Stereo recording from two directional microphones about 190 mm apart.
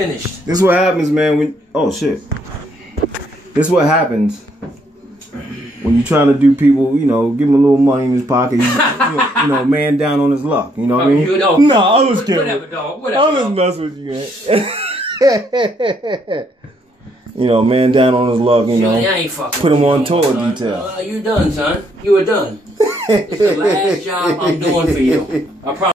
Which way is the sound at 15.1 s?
20° right (ahead or behind).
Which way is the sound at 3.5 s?
5° right (ahead or behind).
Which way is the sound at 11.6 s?
25° right (ahead or behind).